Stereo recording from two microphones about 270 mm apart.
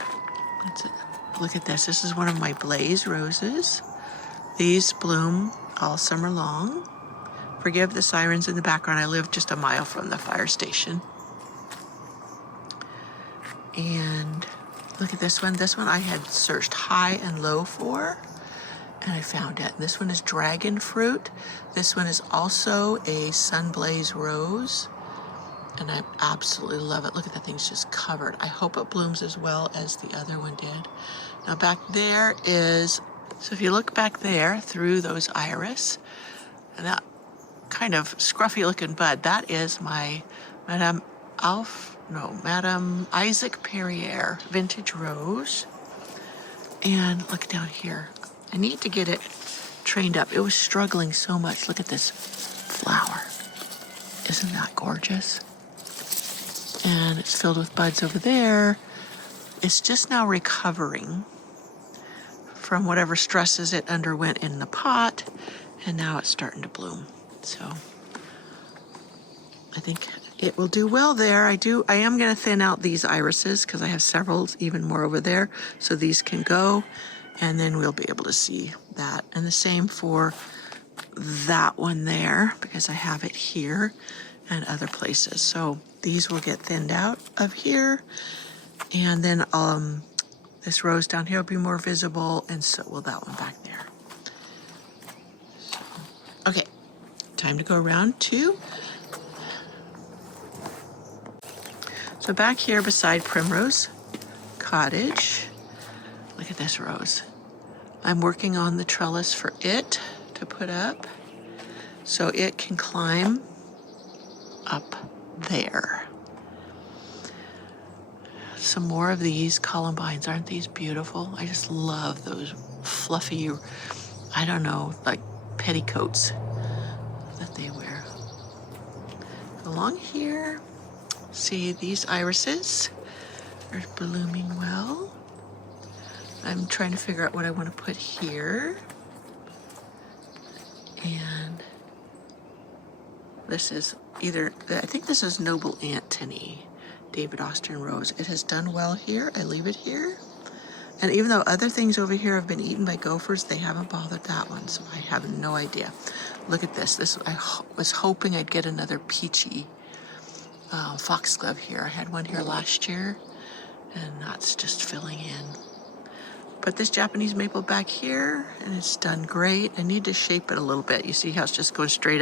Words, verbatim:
Look at this. This is one of my blaze roses. These bloom all summer long. Forgive the sirens in the background. I live just a mile from the fire station. And look at this one. This one I had searched high and low for, and I found it. This one is dragon fruit. This one is also a sun blaze rose, and I absolutely love it. Look at that, thing's just covered. I hope it blooms as well as the other one did. Now back there is, so if you look back there through those iris, and that kind of scruffy looking bud, that is my Madame Alf, no, Madame Isaac Perrier vintage rose. And look down here. I need to get it trained up. It was struggling so much. Look at this flower. Isn't that gorgeous? And it's filled with buds over there. It's just now recovering from whatever stresses it underwent in the pot, and now it's starting to bloom. So I think it will do well there. I do. I am going to thin out these irises because I have several, even more over there, so these can go, and then we'll be able to see that. And the same for that one there, because I have it here and other places. So these will get thinned out of here, and then um, this rose down here will be more visible, and so will that one back there. So, okay, time to go around to. So back here beside Primrose Cottage, look at this rose. I'm working on the trellis for it to put up so it can climb up there. Some more of these columbines. Aren't these beautiful? I just love those fluffy, I don't know, like petticoats that they wear. Along here, see these irises are blooming well. I'm trying to figure out what I want to put here. And this is either, I think this is Noble Antony, David Austin Rose. It has done well here. I leave it here. And even though other things over here have been eaten by gophers, they haven't bothered that one, so I have no idea. Look at this. This I ho was hoping I'd get another peachy uh, foxglove here. I had one here last year, and that's just filling in. Put this Japanese maple back here, and it's done great. I need to shape it a little bit. You see how it's just going straight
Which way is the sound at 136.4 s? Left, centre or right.
Centre.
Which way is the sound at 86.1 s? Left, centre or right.
Centre.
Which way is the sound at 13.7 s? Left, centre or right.
Centre.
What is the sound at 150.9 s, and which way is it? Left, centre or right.
Speech, centre.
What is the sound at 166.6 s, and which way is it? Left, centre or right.
Speech, centre.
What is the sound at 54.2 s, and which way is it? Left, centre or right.
Speech, centre.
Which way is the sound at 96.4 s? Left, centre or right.
Centre.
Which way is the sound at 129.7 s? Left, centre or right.
Centre.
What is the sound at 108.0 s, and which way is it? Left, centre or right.
Speech, centre.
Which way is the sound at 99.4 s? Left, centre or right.
Centre.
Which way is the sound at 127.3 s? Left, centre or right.
Centre.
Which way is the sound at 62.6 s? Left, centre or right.
Centre.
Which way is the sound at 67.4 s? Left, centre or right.
Centre.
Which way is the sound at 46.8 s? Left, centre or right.
Centre.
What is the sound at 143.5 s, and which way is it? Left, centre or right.
Speech, centre.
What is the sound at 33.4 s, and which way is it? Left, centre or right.
A woman's voice, centre.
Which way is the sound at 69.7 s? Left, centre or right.
Centre.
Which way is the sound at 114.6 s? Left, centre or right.
Centre.